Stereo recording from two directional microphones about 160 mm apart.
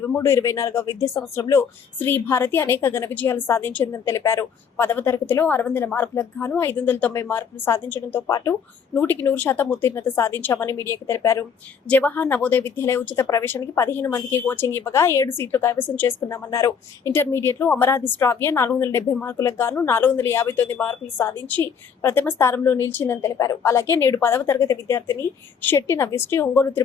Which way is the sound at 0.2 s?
20° left (ahead or behind).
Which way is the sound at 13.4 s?
15° left (ahead or behind).